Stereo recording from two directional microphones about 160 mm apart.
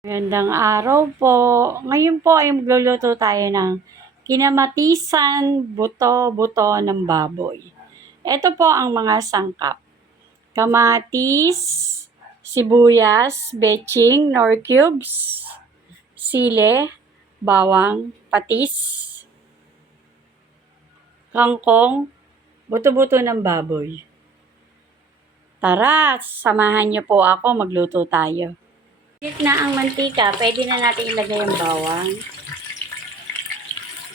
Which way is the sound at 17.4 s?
10° right (ahead or behind).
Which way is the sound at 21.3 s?
10° right (ahead or behind).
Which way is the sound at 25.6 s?
10° right (ahead or behind).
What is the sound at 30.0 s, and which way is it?
Speech, 25° right (ahead or behind).